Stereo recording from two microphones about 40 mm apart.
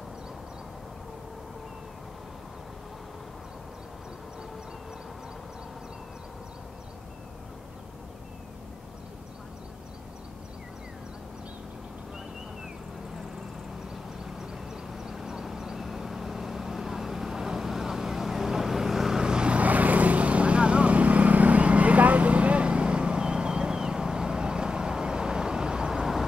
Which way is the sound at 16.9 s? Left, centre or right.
Centre.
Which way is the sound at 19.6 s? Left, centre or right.
Right.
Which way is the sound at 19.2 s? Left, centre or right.
Right.